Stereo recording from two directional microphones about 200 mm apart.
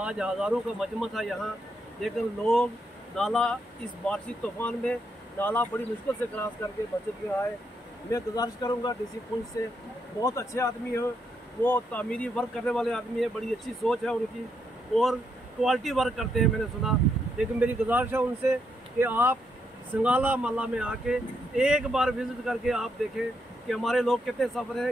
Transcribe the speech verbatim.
आज हज़ारों का मजमा था यहाँ, लेकिन लोग नाला इस बारिशी तूफान में नाला बड़ी मुश्किल से क्रॉस करके मस्जिद में आए। मैं गुजारिश करूँगा डी सी पुंछ से, बहुत अच्छे आदमी है वो, तामीरी वर्क करने वाले आदमी है, बड़ी अच्छी सोच है उनकी और क्वालिटी वर्क करते हैं मैंने सुना। लेकिन मेरी गुजारिश है उनसे कि आप संगाला मोहल्ला में आके एक बार विजिट करके आप देखें कि हमारे लोग कितने सफ़र हैं।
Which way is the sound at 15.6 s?
Centre (ahead or behind).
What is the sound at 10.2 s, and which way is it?
Speech, 15° left (ahead or behind).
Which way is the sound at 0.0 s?
5° right (ahead or behind).